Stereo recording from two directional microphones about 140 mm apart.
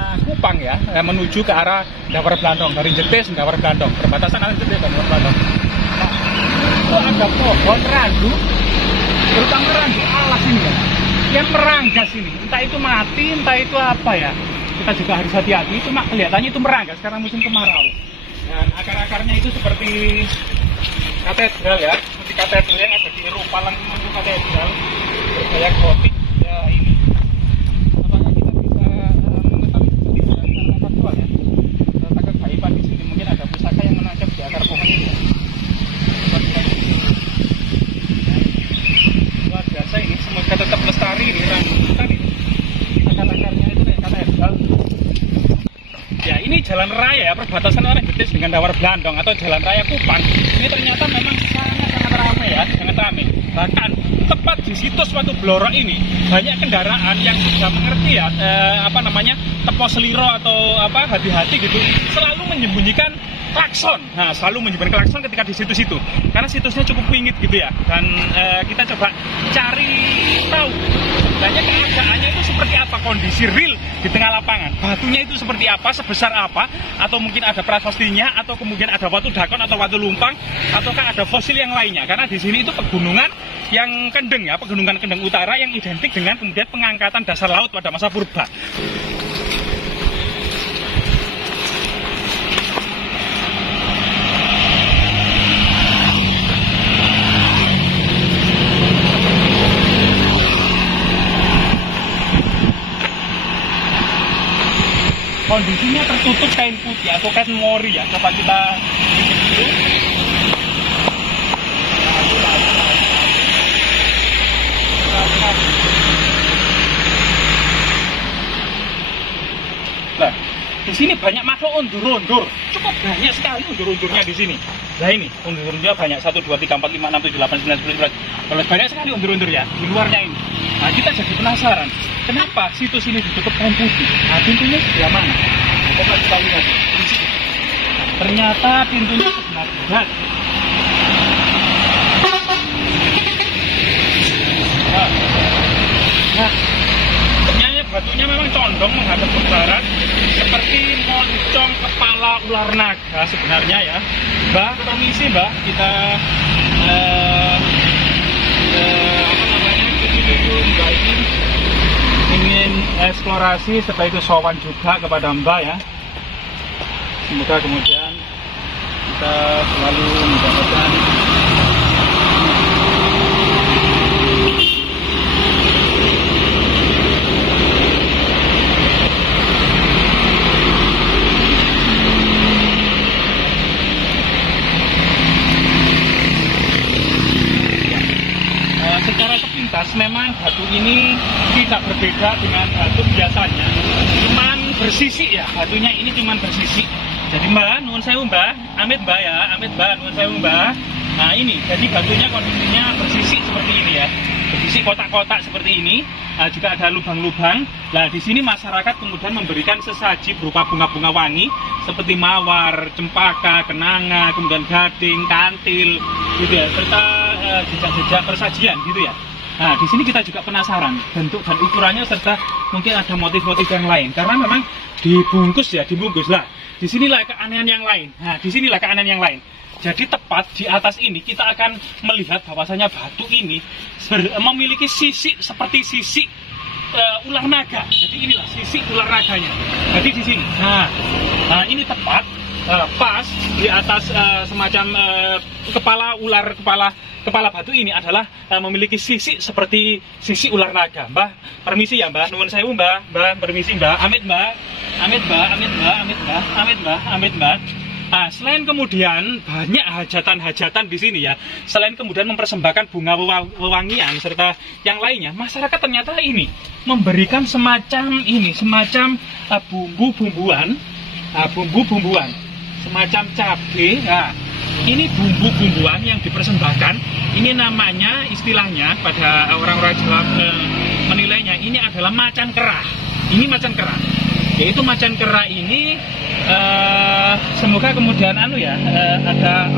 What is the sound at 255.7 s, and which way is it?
A man's voice, centre (ahead or behind).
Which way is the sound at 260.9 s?
20° right (ahead or behind).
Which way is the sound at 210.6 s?
20° right (ahead or behind).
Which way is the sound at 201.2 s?
25° right (ahead or behind).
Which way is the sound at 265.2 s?
5° right (ahead or behind).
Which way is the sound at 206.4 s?
15° right (ahead or behind).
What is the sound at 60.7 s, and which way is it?
A man's voice, 20° right (ahead or behind).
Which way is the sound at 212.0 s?
10° right (ahead or behind).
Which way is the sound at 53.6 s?
35° right (ahead or behind).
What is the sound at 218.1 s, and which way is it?
Speech, centre (ahead or behind).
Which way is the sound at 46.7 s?
20° right (ahead or behind).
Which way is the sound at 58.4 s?
25° right (ahead or behind).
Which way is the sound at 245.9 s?
20° left (ahead or behind).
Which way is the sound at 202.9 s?
30° left (ahead or behind).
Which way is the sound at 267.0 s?
15° right (ahead or behind).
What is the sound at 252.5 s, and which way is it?
Speech, 10° right (ahead or behind).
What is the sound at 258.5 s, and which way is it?
A man's voice, 15° right (ahead or behind).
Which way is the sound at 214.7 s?
20° right (ahead or behind).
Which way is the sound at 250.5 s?
20° left (ahead or behind).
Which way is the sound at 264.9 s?
20° right (ahead or behind).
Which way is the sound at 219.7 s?
15° right (ahead or behind).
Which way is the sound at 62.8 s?
30° right (ahead or behind).